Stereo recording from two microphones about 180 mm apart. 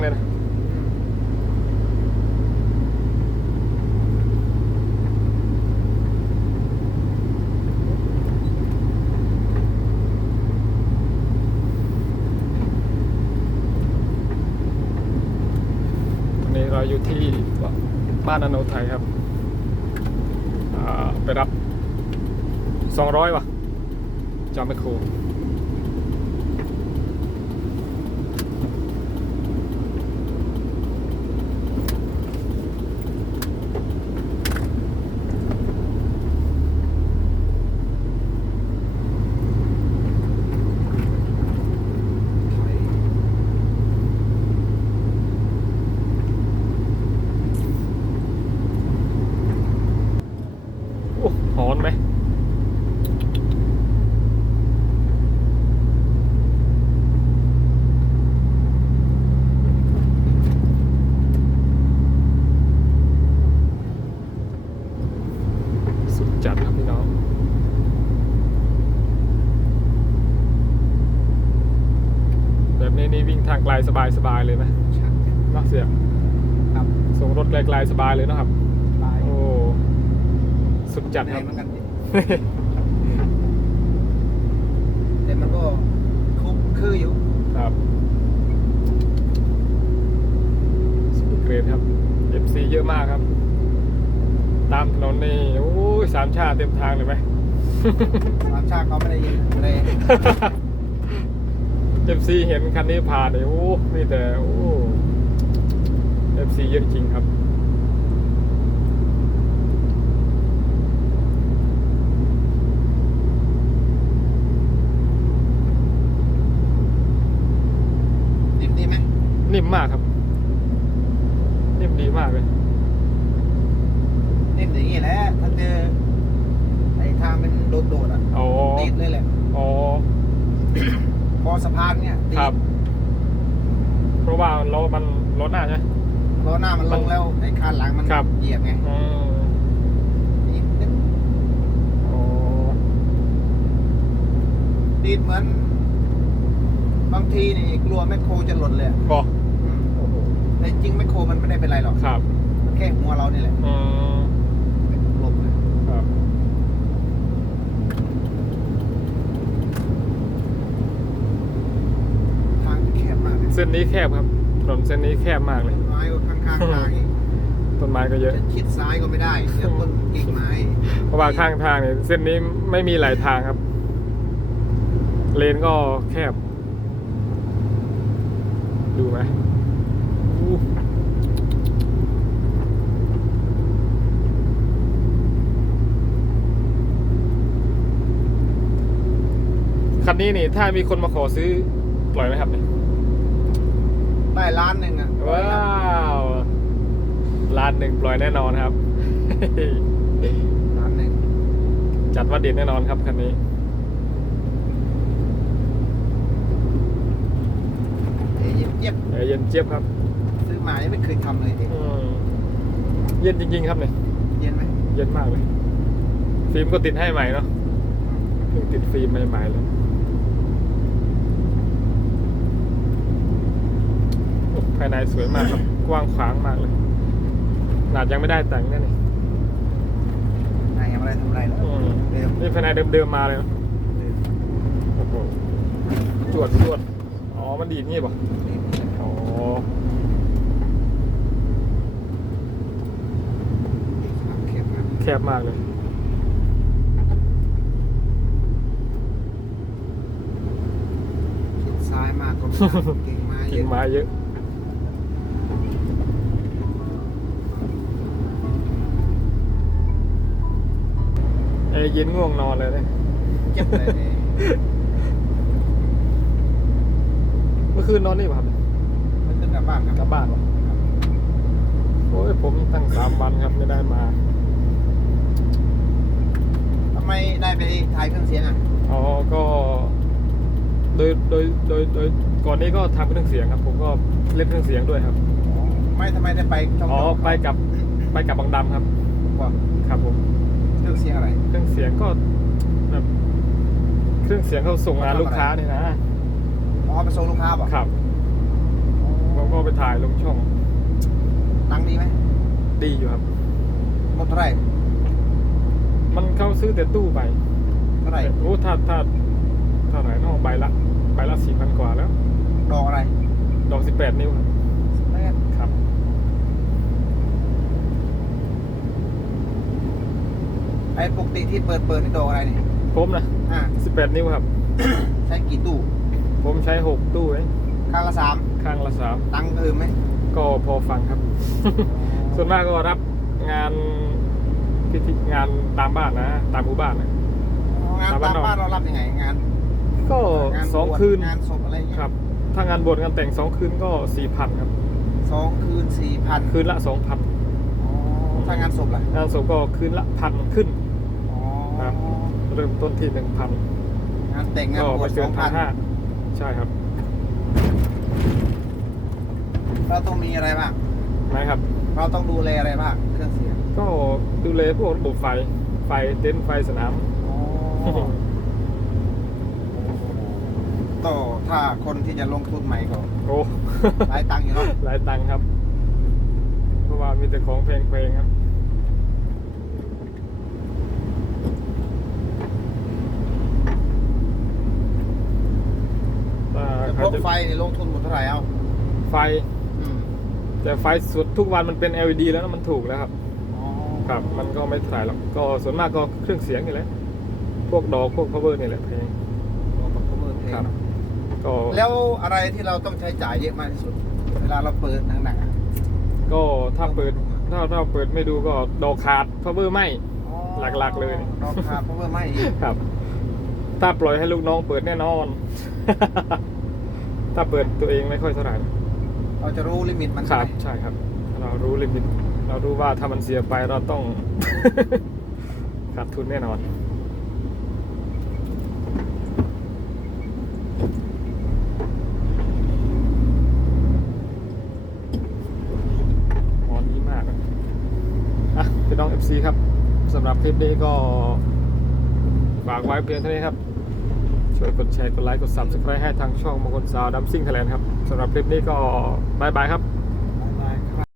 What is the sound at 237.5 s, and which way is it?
Speech, 20° right (ahead or behind).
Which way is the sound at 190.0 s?
Centre (ahead or behind).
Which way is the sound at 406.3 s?
15° left (ahead or behind).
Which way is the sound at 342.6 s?
15° left (ahead or behind).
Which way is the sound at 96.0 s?
5° left (ahead or behind).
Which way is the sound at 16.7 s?
5° right (ahead or behind).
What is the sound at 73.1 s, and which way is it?
Speech, 5° right (ahead or behind).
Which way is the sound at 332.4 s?
10° right (ahead or behind).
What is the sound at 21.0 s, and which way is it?
Vehicle, 5° right (ahead or behind).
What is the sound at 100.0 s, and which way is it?
Speech, 5° right (ahead or behind).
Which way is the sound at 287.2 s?
15° left (ahead or behind).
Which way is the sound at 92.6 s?
5° left (ahead or behind).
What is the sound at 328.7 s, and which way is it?
Speech, centre (ahead or behind).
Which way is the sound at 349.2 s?
15° left (ahead or behind).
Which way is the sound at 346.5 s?
10° left (ahead or behind).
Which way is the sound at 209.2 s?
10° right (ahead or behind).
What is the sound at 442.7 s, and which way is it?
Speech, centre (ahead or behind).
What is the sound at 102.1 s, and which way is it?
Speech, 5° right (ahead or behind).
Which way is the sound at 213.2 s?
15° right (ahead or behind).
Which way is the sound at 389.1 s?
15° left (ahead or behind).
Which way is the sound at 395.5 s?
15° left (ahead or behind).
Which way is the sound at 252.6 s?
20° right (ahead or behind).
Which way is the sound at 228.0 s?
5° right (ahead or behind).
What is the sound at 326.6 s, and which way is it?
Speech, 15° left (ahead or behind).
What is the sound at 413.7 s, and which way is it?
Speech, 15° left (ahead or behind).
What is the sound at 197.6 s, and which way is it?
Speech, 5° left (ahead or behind).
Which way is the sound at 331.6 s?
15° right (ahead or behind).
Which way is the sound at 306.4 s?
10° left (ahead or behind).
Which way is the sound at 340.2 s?
10° left (ahead or behind).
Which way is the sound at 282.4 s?
5° left (ahead or behind).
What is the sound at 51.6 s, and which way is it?
Vehicle, 10° right (ahead or behind).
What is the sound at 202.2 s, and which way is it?
Speech, 5° left (ahead or behind).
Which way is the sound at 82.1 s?
10° left (ahead or behind).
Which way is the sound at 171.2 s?
5° right (ahead or behind).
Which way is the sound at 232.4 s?
15° right (ahead or behind).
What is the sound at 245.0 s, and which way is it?
Speech, 20° right (ahead or behind).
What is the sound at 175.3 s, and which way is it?
Speech, 5° right (ahead or behind).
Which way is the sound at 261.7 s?
20° left (ahead or behind).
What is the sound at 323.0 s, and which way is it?
Speech, 10° left (ahead or behind).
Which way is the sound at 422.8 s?
15° left (ahead or behind).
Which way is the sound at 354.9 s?
10° left (ahead or behind).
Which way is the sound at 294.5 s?
10° left (ahead or behind).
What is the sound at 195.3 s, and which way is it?
Speech, centre (ahead or behind).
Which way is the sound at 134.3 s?
10° right (ahead or behind).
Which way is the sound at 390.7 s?
15° left (ahead or behind).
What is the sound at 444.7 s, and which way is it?
Speech, 15° left (ahead or behind).